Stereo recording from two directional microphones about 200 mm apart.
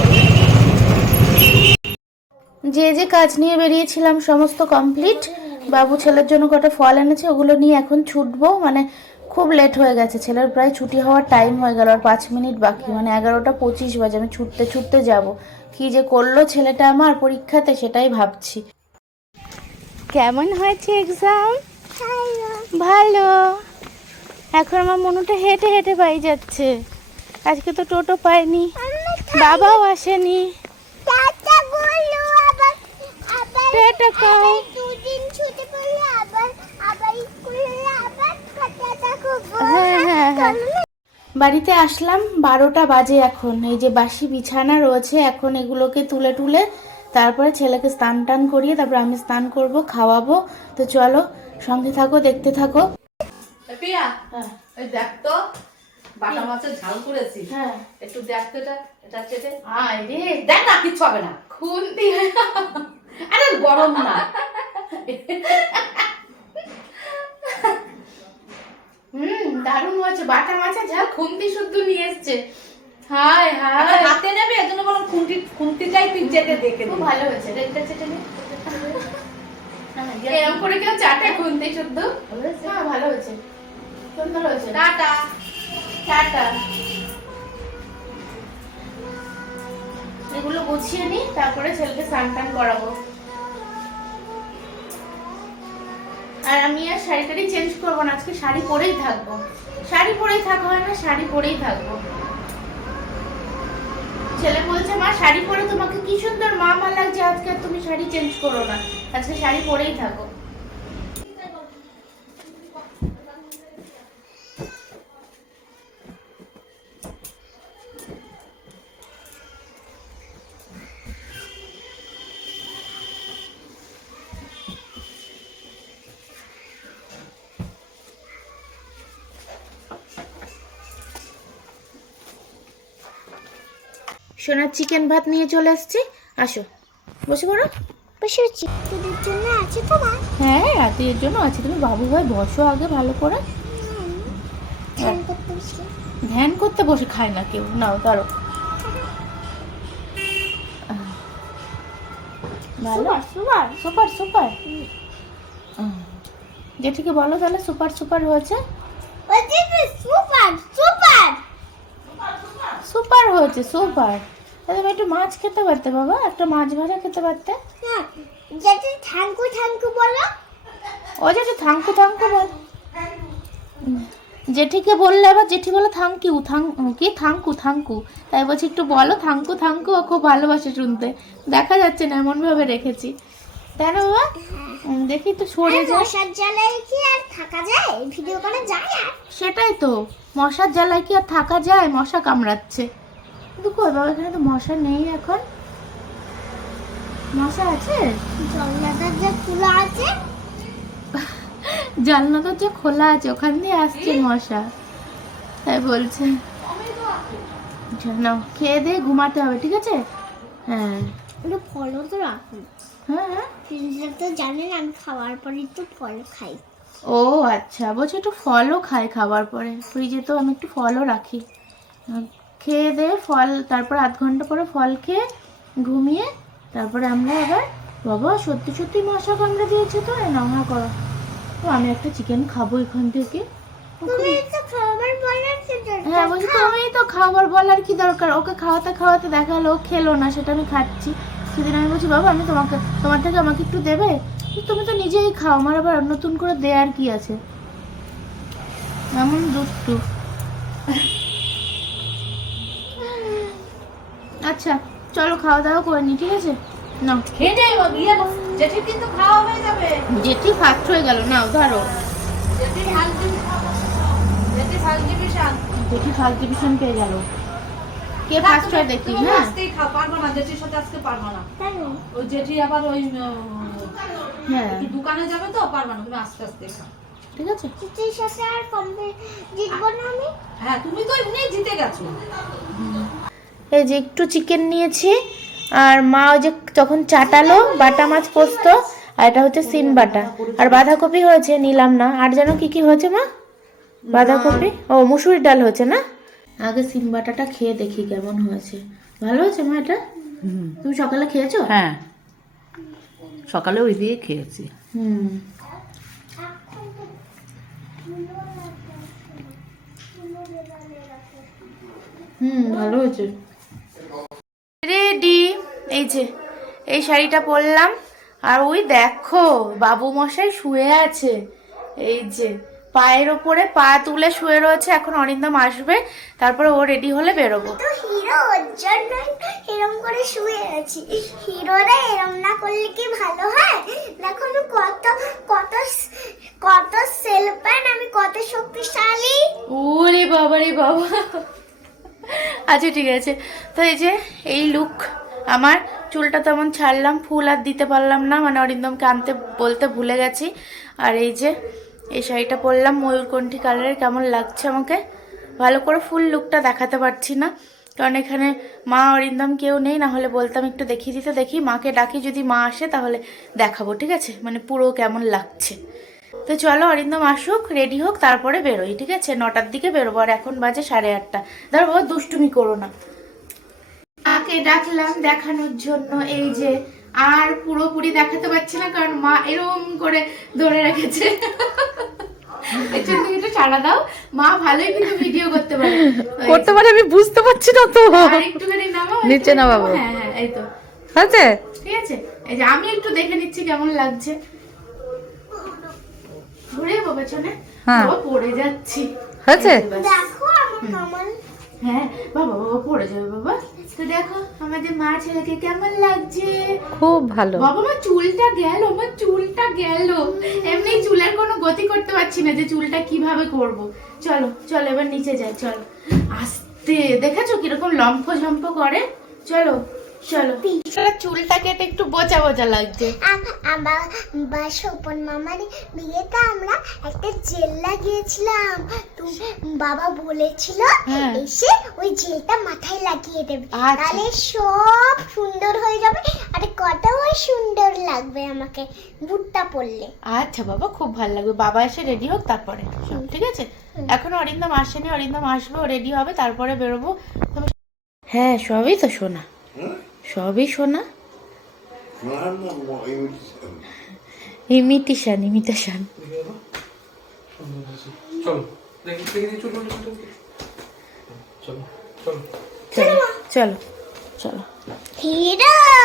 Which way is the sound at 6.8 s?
15° left (ahead or behind).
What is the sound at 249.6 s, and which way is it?
Speech, centre (ahead or behind).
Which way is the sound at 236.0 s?
20° left (ahead or behind).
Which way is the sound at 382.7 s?
Centre (ahead or behind).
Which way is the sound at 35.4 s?
20° right (ahead or behind).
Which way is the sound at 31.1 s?
15° left (ahead or behind).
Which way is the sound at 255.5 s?
20° left (ahead or behind).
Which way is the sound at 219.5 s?
15° left (ahead or behind).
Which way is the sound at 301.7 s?
10° right (ahead or behind).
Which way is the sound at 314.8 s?
Centre (ahead or behind).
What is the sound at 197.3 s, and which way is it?
Speech, centre (ahead or behind).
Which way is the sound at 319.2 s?
15° right (ahead or behind).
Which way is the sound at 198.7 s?
20° right (ahead or behind).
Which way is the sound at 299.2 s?
Centre (ahead or behind).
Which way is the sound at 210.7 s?
20° left (ahead or behind).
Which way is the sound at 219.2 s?
Centre (ahead or behind).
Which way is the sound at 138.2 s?
Centre (ahead or behind).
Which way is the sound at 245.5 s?
15° left (ahead or behind).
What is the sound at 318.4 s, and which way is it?
A woman's voice, 5° right (ahead or behind).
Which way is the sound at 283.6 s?
Centre (ahead or behind).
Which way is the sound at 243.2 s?
20° left (ahead or behind).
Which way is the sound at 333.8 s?
15° left (ahead or behind).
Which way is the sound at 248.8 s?
35° right (ahead or behind).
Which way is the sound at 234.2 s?
15° right (ahead or behind).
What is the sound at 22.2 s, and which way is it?
Speech, centre (ahead or behind).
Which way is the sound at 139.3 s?
15° right (ahead or behind).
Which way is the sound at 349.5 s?
Centre (ahead or behind).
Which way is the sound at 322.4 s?
25° right (ahead or behind).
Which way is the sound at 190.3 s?
20° left (ahead or behind).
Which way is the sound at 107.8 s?
Centre (ahead or behind).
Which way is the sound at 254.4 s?
20° left (ahead or behind).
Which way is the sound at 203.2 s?
20° left (ahead or behind).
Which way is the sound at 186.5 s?
15° right (ahead or behind).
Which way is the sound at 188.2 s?
20° right (ahead or behind).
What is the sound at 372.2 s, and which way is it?
Speech, 15° right (ahead or behind).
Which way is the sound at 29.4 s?
5° right (ahead or behind).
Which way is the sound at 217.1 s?
15° left (ahead or behind).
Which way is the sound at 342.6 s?
Centre (ahead or behind).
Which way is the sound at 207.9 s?
20° left (ahead or behind).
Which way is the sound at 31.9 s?
Centre (ahead or behind).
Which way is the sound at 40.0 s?
15° right (ahead or behind).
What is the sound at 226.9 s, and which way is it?
Speech, centre (ahead or behind).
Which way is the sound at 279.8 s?
15° right (ahead or behind).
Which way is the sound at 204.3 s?
20° left (ahead or behind).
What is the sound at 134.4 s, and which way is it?
Speech, 50° left (ahead or behind).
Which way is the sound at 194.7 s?
5° left (ahead or behind).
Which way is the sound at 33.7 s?
30° right (ahead or behind).